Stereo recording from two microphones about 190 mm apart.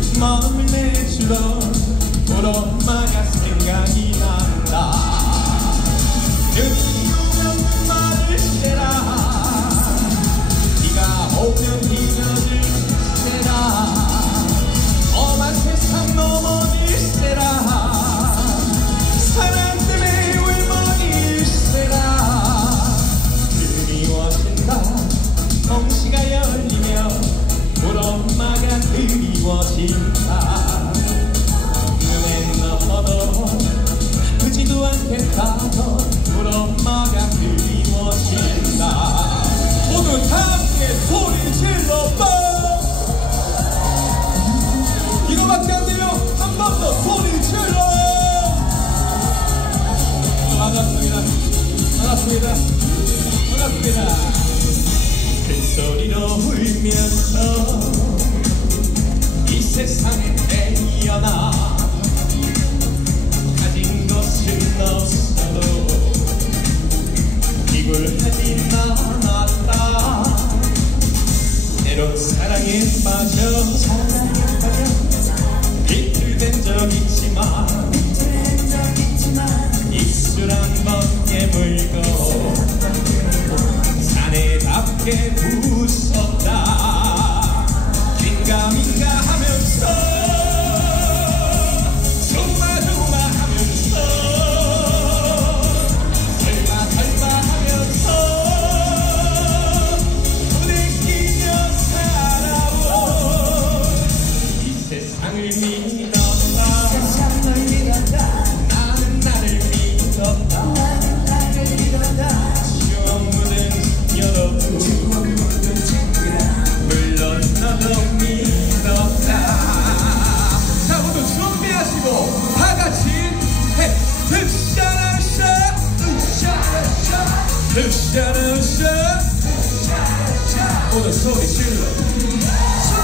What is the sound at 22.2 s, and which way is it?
Music, 20° left (ahead or behind).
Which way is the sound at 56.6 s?
40° left (ahead or behind).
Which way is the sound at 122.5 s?
60° left (ahead or behind).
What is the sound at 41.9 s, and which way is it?
Music, 25° left (ahead or behind).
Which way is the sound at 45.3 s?
25° left (ahead or behind).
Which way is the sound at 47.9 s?
25° left (ahead or behind).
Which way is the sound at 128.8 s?
60° left (ahead or behind).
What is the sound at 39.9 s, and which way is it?
Music, 25° left (ahead or behind).